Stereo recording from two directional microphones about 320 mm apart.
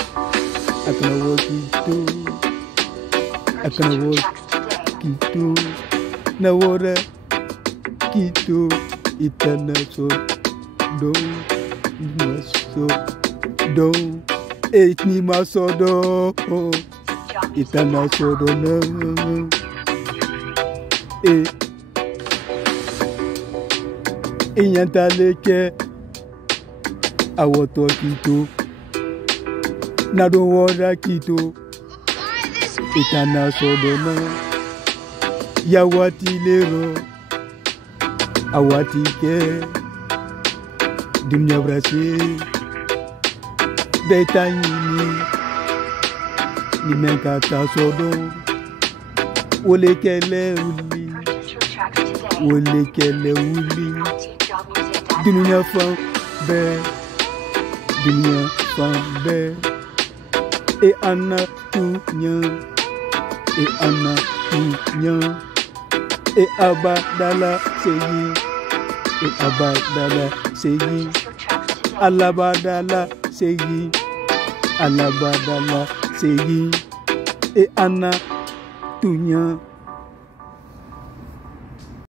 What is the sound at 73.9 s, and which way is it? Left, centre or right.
Music, right.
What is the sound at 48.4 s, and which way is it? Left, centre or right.
Music, right.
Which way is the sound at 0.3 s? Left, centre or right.
Right.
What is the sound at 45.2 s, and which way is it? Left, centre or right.
Music, right.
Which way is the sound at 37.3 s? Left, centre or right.
Right.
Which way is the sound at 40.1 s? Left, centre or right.
Right.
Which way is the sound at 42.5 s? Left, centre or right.
Right.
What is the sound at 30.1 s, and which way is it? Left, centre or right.
Music, centre.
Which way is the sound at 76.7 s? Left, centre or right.
Right.